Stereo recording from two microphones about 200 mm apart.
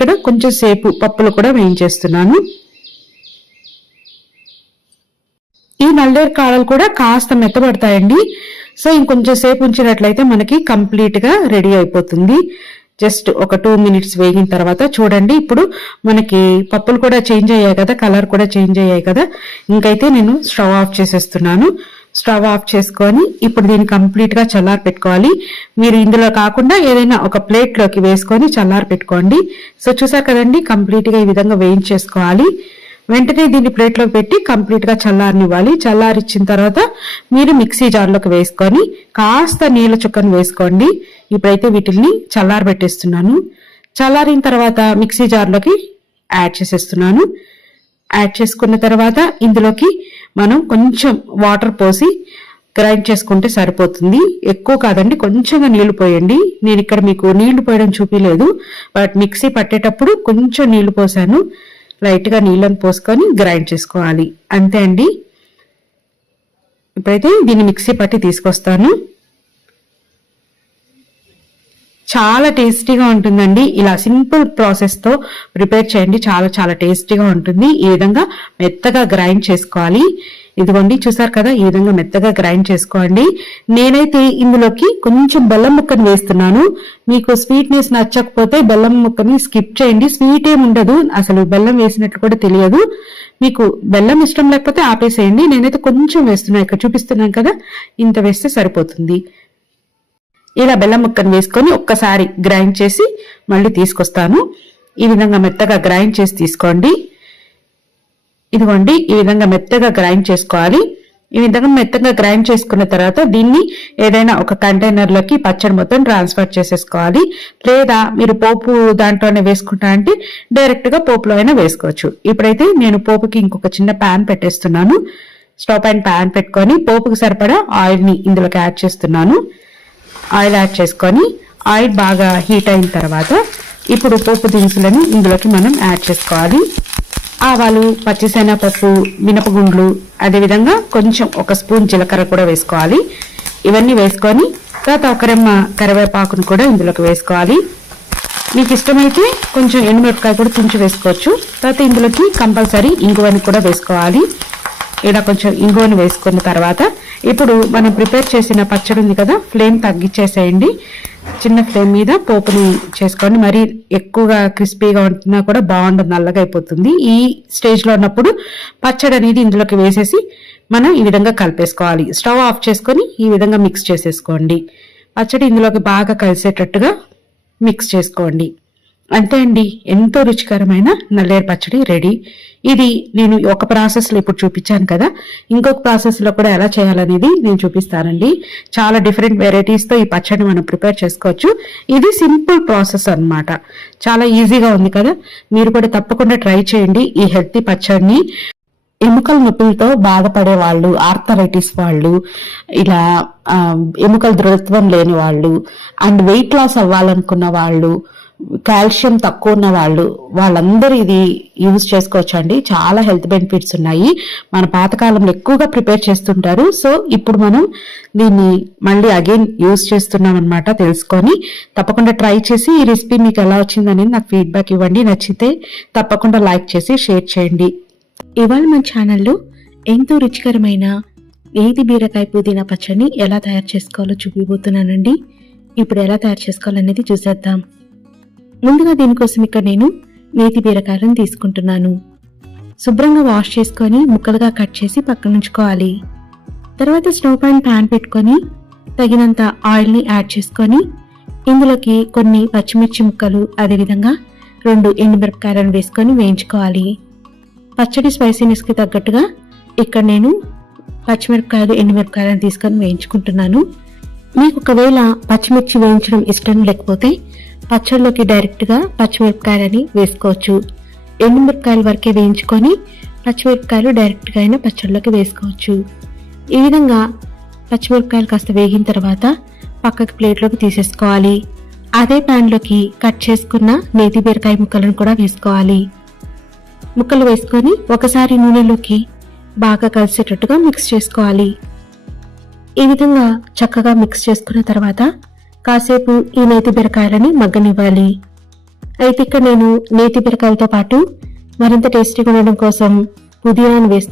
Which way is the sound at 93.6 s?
5° right (ahead or behind).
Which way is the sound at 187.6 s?
10° right (ahead or behind).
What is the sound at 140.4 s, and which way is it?
Speech, centre (ahead or behind).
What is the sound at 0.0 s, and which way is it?
A woman's voice, centre (ahead or behind).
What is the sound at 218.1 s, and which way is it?
Speech, 5° left (ahead or behind).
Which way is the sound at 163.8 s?
Centre (ahead or behind).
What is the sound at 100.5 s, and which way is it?
Speech, centre (ahead or behind).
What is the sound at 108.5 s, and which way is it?
Speech, 5° right (ahead or behind).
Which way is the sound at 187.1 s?
15° left (ahead or behind).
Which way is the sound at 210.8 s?
10° right (ahead or behind).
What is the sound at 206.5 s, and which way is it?
Speech, 20° right (ahead or behind).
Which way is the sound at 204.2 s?
20° right (ahead or behind).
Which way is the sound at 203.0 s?
20° right (ahead or behind).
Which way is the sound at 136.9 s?
10° right (ahead or behind).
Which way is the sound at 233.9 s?
5° left (ahead or behind).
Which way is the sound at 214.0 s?
Centre (ahead or behind).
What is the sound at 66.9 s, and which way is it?
Speech, 5° left (ahead or behind).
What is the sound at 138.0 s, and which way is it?
A woman's voice, centre (ahead or behind).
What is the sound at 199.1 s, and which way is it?
Speech, 15° right (ahead or behind).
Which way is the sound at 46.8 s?
Centre (ahead or behind).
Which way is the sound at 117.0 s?
Centre (ahead or behind).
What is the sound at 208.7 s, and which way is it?
Speech, 10° right (ahead or behind).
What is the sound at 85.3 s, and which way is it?
A woman's voice, 10° right (ahead or behind).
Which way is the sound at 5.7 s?
5° left (ahead or behind).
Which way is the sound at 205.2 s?
20° right (ahead or behind).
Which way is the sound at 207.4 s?
20° right (ahead or behind).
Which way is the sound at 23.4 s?
10° left (ahead or behind).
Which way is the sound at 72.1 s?
Centre (ahead or behind).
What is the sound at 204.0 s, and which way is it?
Speech, 10° right (ahead or behind).